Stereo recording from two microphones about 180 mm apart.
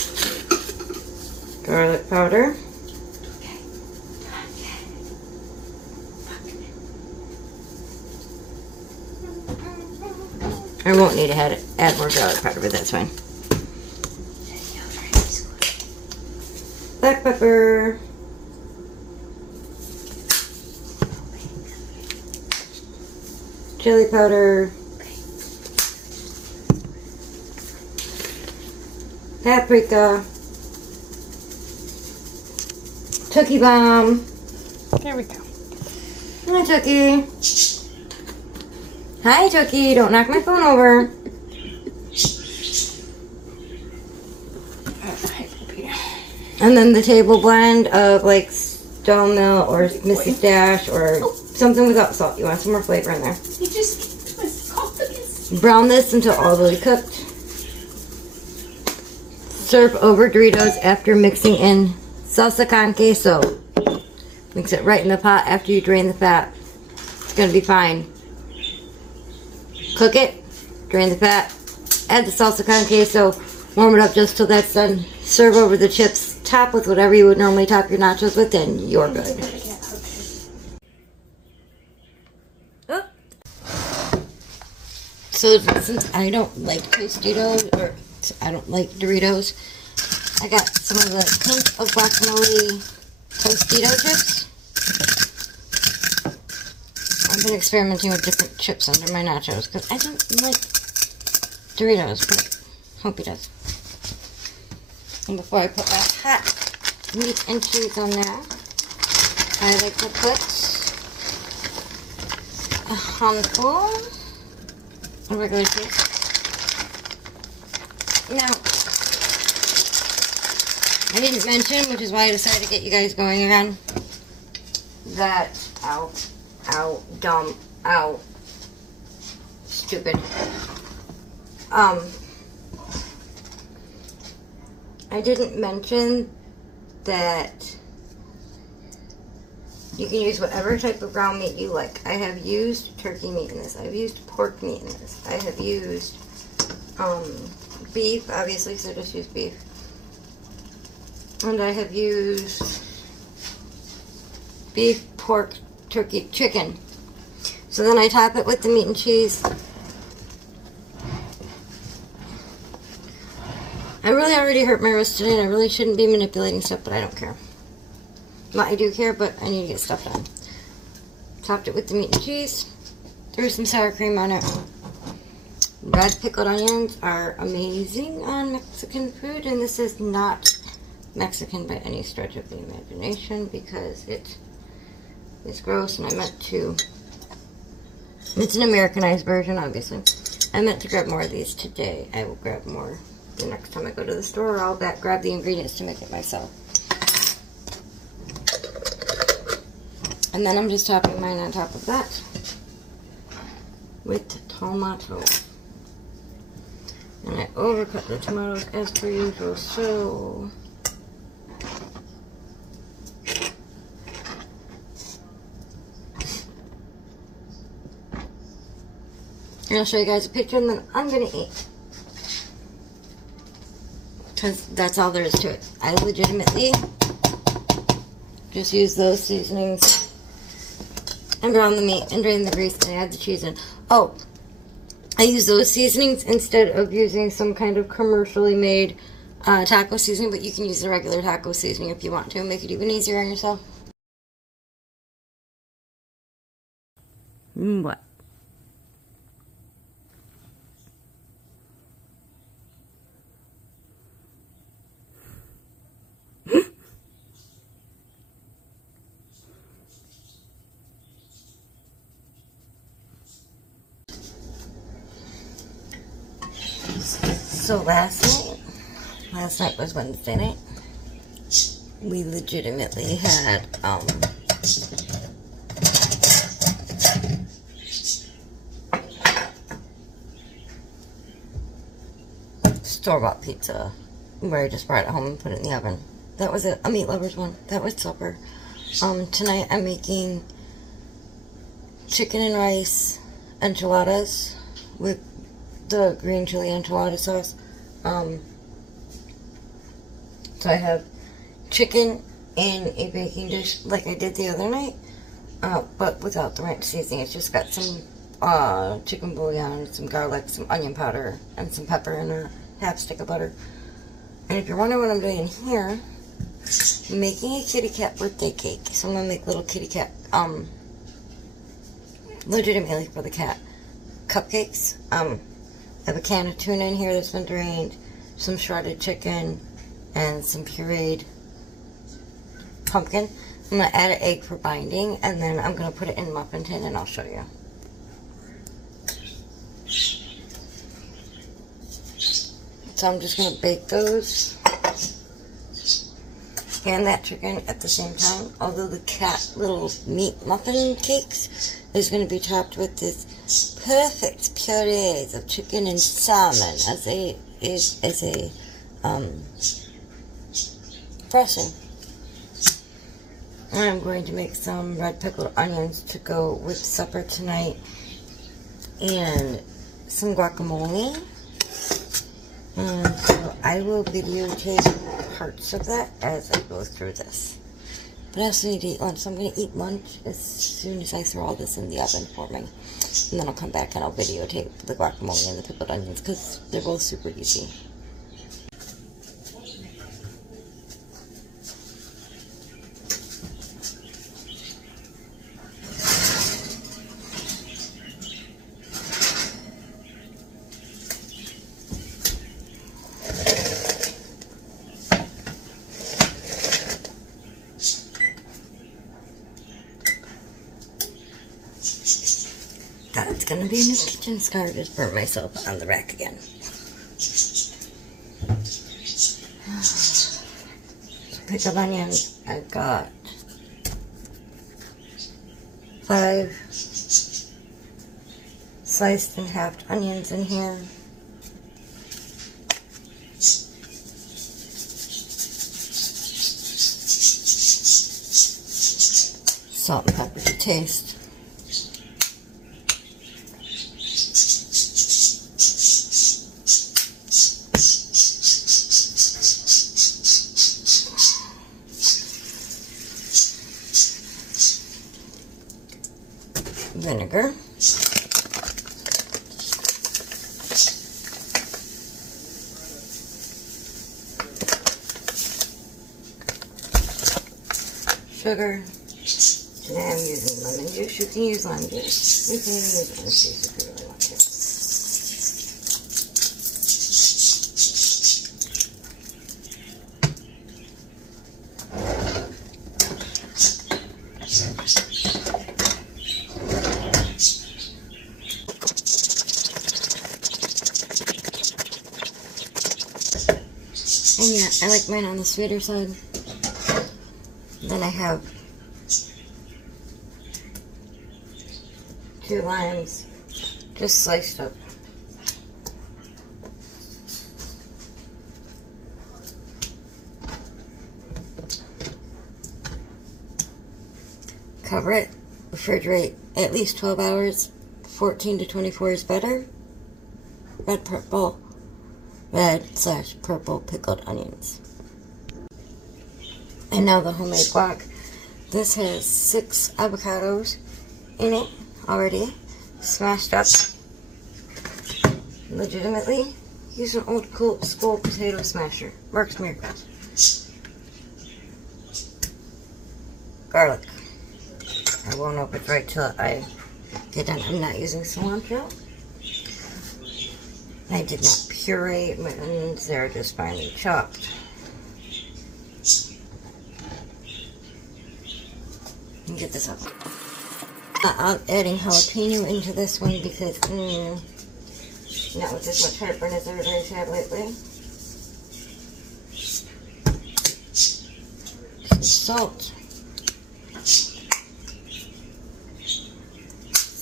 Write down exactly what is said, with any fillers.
Garlic powder. I won't need to add, add more garlic powder, but that's fine. Black pepper. Chili powder. Paprika. Tookie bomb. There we go. Hi, Tookie. Hi, Tookie. Don't knock my phone over. And then the table blend of like Stone Mill or Missus Dash or oh. something without salt. You want some more flavor in there. You just brown this until all the way cooked. Serve over Doritos after mixing in salsa con queso. Mix it right in the pot after you drain the fat. It's going to be fine. Cook it, drain the fat, add the salsa con queso, warm it up just till that's done. Serve over the chips, top with whatever you would normally top your nachos with, and you're good. Oh. So since I don't like Tostitos, or I don't like Doritos, I got some of the Pink of Guacamole Tostito chips. I've been experimenting with different chips under my nachos because I don't like Doritos, but hope he does. And before I put my hot meat and cheese on there, I like to put a handful of regular cheese. Now, I didn't mention, which is why I decided to get you guys going again, that, ow, ow, dumb, ow, stupid, um, I didn't mention that you can use whatever type of ground meat you like. I have used turkey meat in this. I've used pork meat in this. I have used um, beef, obviously, because I just used beef. And I have used beef, pork, turkey, chicken. So then I top it with the meat and cheese. I really already hurt my wrist today, and I really shouldn't be manipulating stuff, but I don't care. Well, I do care, but I need to get stuff done. Topped it with the meat and cheese. Threw some sour cream on it. Red pickled onions are amazing on Mexican food, and this is not Mexican by any stretch of the imagination because it is gross, and I meant to... It's an Americanized version, obviously. I meant to grab more of these today. I will grab more the next time I go to the store, or I'll back, grab the ingredients to make it myself. And then I'm just topping mine on top of that with tomato. And I overcut the tomatoes as per usual, so and I'll show you guys a picture, and then I'm gonna eat. Because that's all there is to it. I legitimately just use those seasonings and brown the meat and drain the grease and add the cheese in. Oh, I use those seasonings instead of using some kind of commercially made uh, taco seasoning, but you can use the regular taco seasoning if you want to. Make it even easier on yourself. Mm, what? So last night, last night was Wednesday night, we legitimately had, um, store-bought pizza, where I just brought it home and put it in the oven. That was a, a meat lovers one. That was supper. Um, tonight I'm making chicken and rice enchiladas with the green chili enchilada sauce. Um, so I have chicken in a baking dish like I did the other night, uh, but without the ranch seasoning. It's just got some uh, chicken bouillon, some garlic, some onion powder, and some pepper, and a half stick of butter. And if you're wondering what I'm doing here, I'm making a kitty cat birthday cake. So I'm going to make little kitty cat, um, legitimately for the cat, cupcakes. Um, I have a can of tuna in here that's been drained, some shredded chicken, and some pureed pumpkin. I'm going to add an egg for binding, and then I'm going to put it in a muffin tin, and I'll show you. So I'm just going to bake those and that chicken at the same time. Although the cat little meat muffin cakes is going to be topped with this perfect purees of chicken and salmon as a is as a um, frosting. And I'm going to make some red pickled onions to go with supper tonight, and some guacamole. And so I will videotape parts of that as I go through this. But I also need to eat lunch, so I'm going to eat lunch as soon as I throw all this in the oven for me. And then I'll come back and I'll videotape the guacamole and the pickled onions, because they're both super easy. That's going to be a new kitchen scar. Just burn myself on the rack again. Pickled onions, I've got five sliced and halved onions in here. Salt and pepper to taste. Vinegar, sugar, today I'm using lemon juice. You can use lime juice, you can use orange juice if you really want to. And yeah, I like mine on the sweeter side. Then I have two limes, just sliced up. Cover it, refrigerate at least twelve hours. fourteen to twenty-four is better. Red, purple. Red slash purple pickled onions. And now the homemade guac. This has six avocados in it already, smashed up legitimately. Use an old school potato smasher. Works miracles. Garlic. I won't open it right till I get done. I'm not using cilantro. I did not puree my onions, they're just finely chopped. Let me get this up. Uh, I'm adding jalapeno into this one because, mm, not with as much heartburn as everybody's had lately. Some salt.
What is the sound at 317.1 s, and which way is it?
Speech, 20° left (ahead or behind).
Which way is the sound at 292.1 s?
25° left (ahead or behind).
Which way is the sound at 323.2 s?
20° left (ahead or behind).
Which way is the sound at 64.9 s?
25° left (ahead or behind).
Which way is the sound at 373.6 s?
20° left (ahead or behind).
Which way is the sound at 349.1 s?
20° left (ahead or behind).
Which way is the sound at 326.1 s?
15° left (ahead or behind).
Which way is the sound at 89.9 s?
15° right (ahead or behind).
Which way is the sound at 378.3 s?
25° left (ahead or behind).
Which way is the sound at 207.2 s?
20° left (ahead or behind).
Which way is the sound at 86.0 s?
30° left (ahead or behind).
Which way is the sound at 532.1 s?
20° left (ahead or behind).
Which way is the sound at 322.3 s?
20° left (ahead or behind).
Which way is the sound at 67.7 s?
20° left (ahead or behind).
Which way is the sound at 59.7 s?
20° left (ahead or behind).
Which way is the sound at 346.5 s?
15° left (ahead or behind).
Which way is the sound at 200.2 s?
30° left (ahead or behind).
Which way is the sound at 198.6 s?
25° right (ahead or behind).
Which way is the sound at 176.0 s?
25° left (ahead or behind).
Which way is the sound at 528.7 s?
25° left (ahead or behind).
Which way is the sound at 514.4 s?
20° left (ahead or behind).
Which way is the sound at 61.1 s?
40° left (ahead or behind).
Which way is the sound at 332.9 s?
20° left (ahead or behind).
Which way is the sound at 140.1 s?
15° left (ahead or behind).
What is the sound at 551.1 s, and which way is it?
Speech, 20° left (ahead or behind).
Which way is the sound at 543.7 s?
20° left (ahead or behind).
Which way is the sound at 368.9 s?
25° left (ahead or behind).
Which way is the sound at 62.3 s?
30° left (ahead or behind).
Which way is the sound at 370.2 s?
25° left (ahead or behind).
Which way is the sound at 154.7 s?
20° left (ahead or behind).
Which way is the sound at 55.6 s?
20° left (ahead or behind).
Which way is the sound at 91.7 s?
25° left (ahead or behind).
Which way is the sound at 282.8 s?
25° left (ahead or behind).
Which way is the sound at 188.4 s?
20° left (ahead or behind).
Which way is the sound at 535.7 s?
15° left (ahead or behind).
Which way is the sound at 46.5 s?
25° left (ahead or behind).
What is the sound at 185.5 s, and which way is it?
Speech, 20° left (ahead or behind).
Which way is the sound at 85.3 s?
25° left (ahead or behind).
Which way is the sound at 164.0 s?
20° left (ahead or behind).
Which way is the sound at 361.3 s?
30° left (ahead or behind).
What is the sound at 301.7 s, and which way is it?
Speech, 20° left (ahead or behind).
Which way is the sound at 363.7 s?
20° left (ahead or behind).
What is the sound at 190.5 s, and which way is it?
Speech, 25° left (ahead or behind).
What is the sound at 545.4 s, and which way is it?
Speech, 15° left (ahead or behind).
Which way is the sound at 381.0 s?
25° left (ahead or behind).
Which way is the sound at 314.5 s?
15° left (ahead or behind).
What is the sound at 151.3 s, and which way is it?
Speech, 15° left (ahead or behind).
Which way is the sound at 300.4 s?
20° left (ahead or behind).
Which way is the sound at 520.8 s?
25° left (ahead or behind).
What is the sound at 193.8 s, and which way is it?
Speech, 15° left (ahead or behind).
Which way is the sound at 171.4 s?
20° left (ahead or behind).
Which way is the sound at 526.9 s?
20° left (ahead or behind).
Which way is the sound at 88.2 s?
30° left (ahead or behind).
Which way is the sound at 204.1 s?
20° left (ahead or behind).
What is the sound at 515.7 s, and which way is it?
A woman's voice, 20° left (ahead or behind).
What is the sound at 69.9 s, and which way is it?
A woman's voice, 20° left (ahead or behind).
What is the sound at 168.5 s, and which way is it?
Speech, 20° left (ahead or behind).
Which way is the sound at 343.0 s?
30° left (ahead or behind).